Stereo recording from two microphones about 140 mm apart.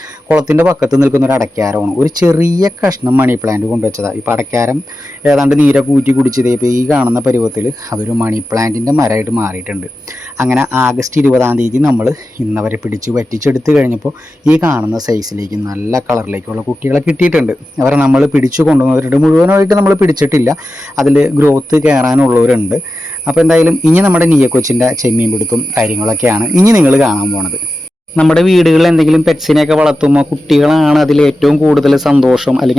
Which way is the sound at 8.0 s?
10° right (ahead or behind).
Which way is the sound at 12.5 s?
15° right (ahead or behind).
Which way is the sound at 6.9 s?
10° right (ahead or behind).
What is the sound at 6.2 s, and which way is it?
Speech, 25° right (ahead or behind).